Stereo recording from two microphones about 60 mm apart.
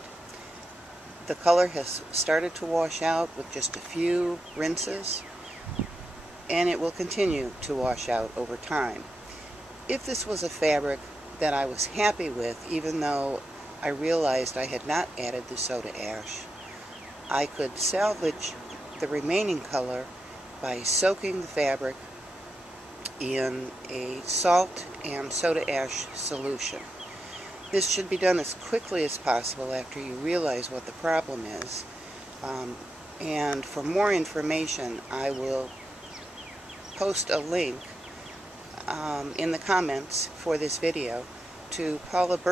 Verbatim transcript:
The color has started to wash out with just a few rinses, and it will continue to wash out over time. If this was a fabric that I was happy with, even though I realized I had not added the soda ash, I could salvage the remaining color by soaking the fabric in a salt and soda ash solution. This should be done as quickly as possible after you realize what the problem is. Um, and for more information, I will post a link um, in the comments for this video to Paula Burton.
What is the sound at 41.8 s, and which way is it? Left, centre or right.
Speech, centre.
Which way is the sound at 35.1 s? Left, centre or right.
Centre.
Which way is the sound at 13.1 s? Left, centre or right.
Right.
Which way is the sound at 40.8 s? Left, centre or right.
Right.